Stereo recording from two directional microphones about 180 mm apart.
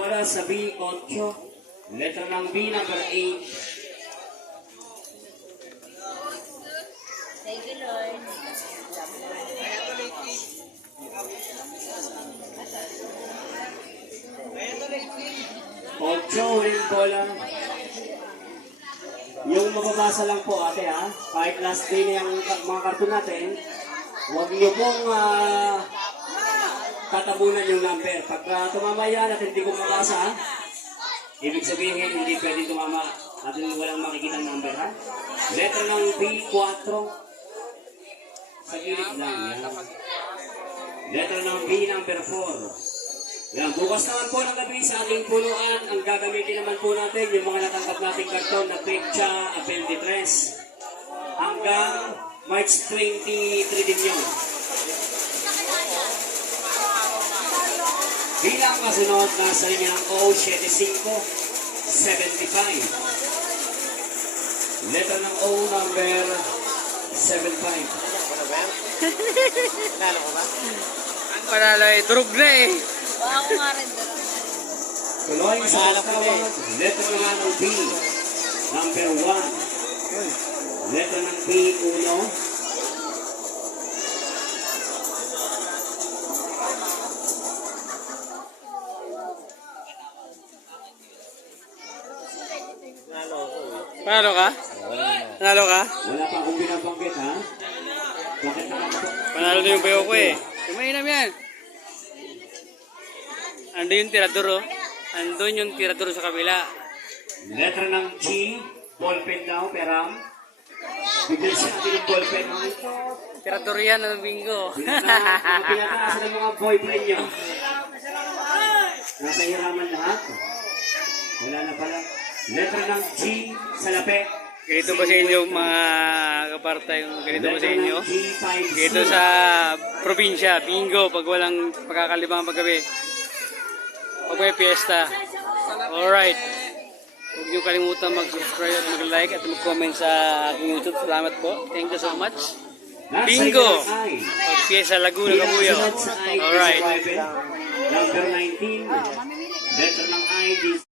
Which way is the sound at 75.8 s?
30° left (ahead or behind).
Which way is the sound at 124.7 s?
15° right (ahead or behind).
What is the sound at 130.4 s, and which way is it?
A man's voice, 10° right (ahead or behind).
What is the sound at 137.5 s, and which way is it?
A man's voice, 15° right (ahead or behind).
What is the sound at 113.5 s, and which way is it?
Speech, 15° right (ahead or behind).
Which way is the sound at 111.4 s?
15° right (ahead or behind).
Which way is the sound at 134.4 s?
20° right (ahead or behind).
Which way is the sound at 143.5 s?
5° right (ahead or behind).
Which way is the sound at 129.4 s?
10° right (ahead or behind).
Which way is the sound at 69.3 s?
10° right (ahead or behind).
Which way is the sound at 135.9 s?
15° right (ahead or behind).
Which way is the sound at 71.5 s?
10° right (ahead or behind).